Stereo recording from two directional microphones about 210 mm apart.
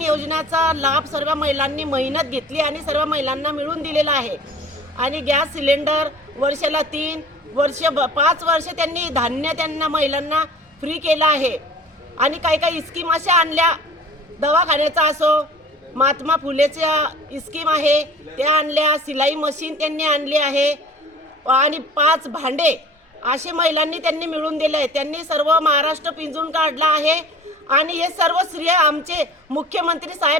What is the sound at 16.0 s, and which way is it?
Speech, 35° right (ahead or behind).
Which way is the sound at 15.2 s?
35° right (ahead or behind).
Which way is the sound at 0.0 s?
35° right (ahead or behind).